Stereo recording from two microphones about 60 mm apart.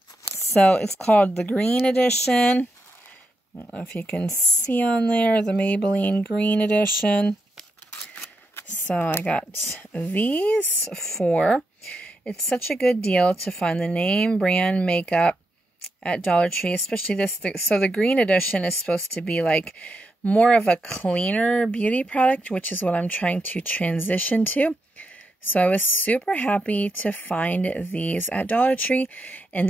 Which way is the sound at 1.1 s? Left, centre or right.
Left.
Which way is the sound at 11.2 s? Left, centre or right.
Centre.